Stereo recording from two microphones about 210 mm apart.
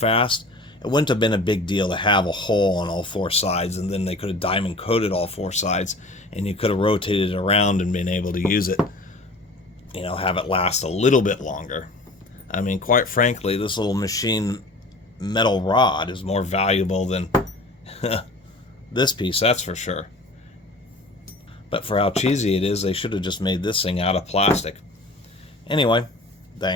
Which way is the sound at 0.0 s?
25° left (ahead or behind).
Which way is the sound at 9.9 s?
25° left (ahead or behind).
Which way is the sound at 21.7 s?
25° left (ahead or behind).